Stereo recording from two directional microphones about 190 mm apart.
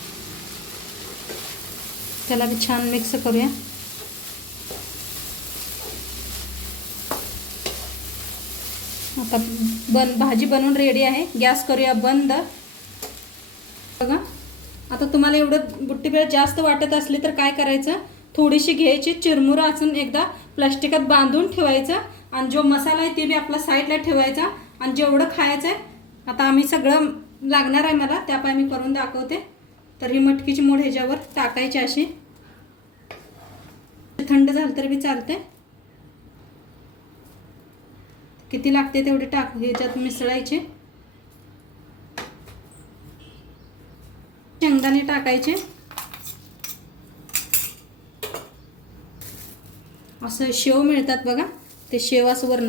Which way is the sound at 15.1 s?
55° left (ahead or behind).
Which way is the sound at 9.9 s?
50° left (ahead or behind).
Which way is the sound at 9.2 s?
40° left (ahead or behind).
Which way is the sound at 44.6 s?
50° right (ahead or behind).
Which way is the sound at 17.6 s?
50° left (ahead or behind).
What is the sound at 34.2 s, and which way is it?
A woman's voice, 55° left (ahead or behind).